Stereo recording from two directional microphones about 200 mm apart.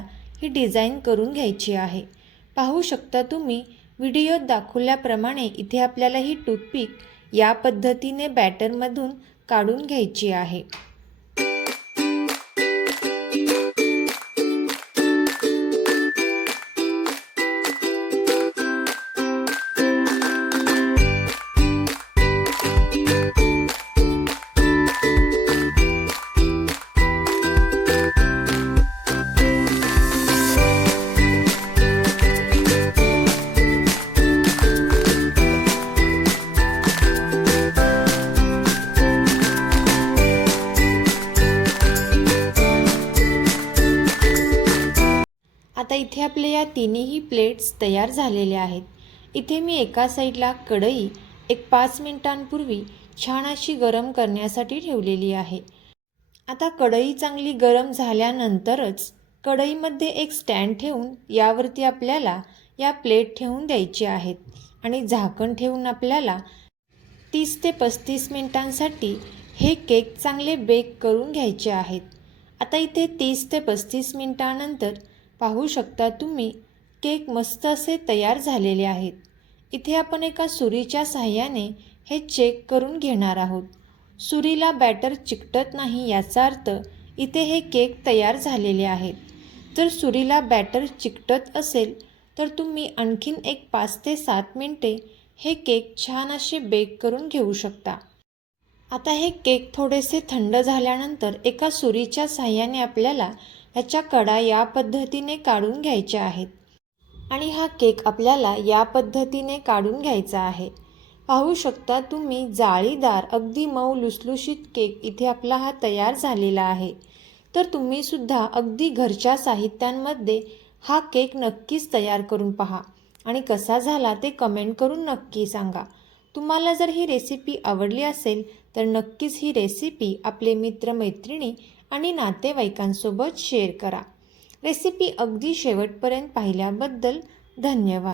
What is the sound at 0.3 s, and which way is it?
A woman's voice, 35° right (ahead or behind).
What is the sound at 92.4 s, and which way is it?
A woman's voice, 25° right (ahead or behind).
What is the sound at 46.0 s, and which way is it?
A woman's voice, 30° right (ahead or behind).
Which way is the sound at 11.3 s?
5° right (ahead or behind).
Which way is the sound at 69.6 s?
30° right (ahead or behind).